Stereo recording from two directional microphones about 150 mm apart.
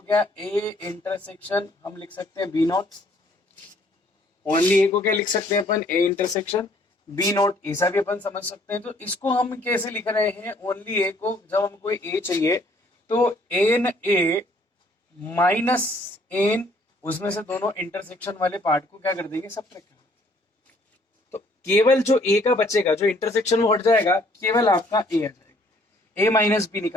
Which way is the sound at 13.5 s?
10° left (ahead or behind).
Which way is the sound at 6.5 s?
30° left (ahead or behind).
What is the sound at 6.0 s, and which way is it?
Speech, 55° left (ahead or behind).